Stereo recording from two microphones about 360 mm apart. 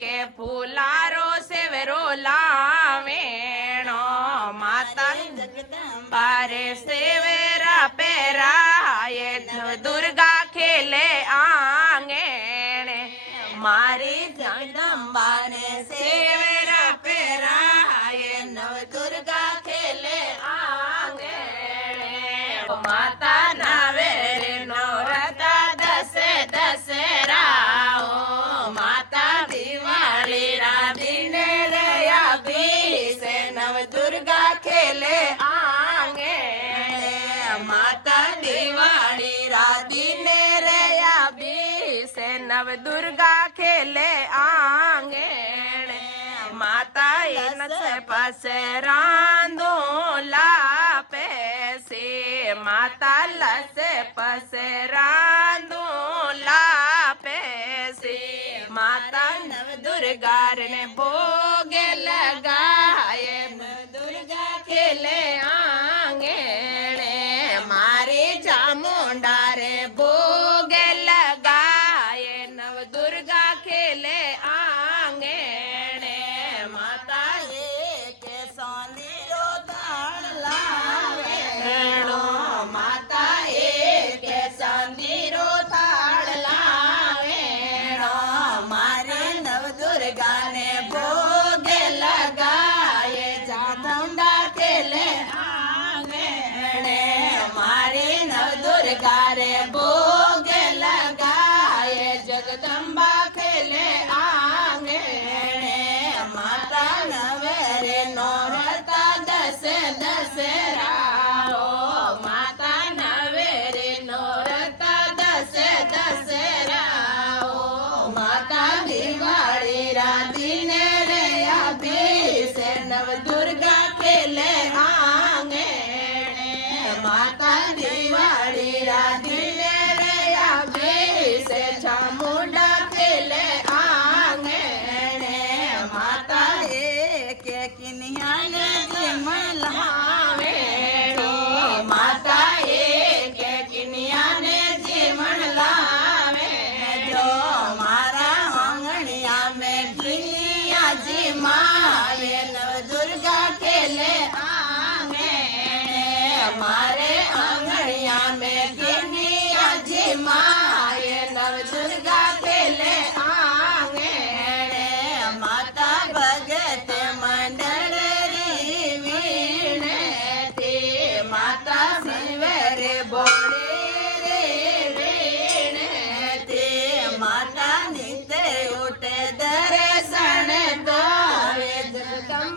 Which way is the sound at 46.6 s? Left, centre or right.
Centre.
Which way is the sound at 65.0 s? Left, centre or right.
Left.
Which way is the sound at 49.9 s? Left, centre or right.
Centre.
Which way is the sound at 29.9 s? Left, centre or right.
Centre.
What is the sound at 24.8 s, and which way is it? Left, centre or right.
Music, centre.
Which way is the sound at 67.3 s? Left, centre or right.
Left.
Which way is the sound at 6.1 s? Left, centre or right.
Centre.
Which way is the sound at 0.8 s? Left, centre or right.
Centre.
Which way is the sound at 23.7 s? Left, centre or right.
Centre.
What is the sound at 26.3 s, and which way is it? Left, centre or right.
Female singing, centre.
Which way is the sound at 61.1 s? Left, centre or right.
Centre.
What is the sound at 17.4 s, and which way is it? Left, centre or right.
Music, centre.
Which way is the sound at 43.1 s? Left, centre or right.
Centre.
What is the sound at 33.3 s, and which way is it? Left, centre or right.
Music, centre.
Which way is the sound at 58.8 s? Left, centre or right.
Centre.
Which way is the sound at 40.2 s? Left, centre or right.
Centre.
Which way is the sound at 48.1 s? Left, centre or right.
Centre.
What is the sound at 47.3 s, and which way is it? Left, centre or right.
A woman's voice, centre.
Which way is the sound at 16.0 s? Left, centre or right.
Centre.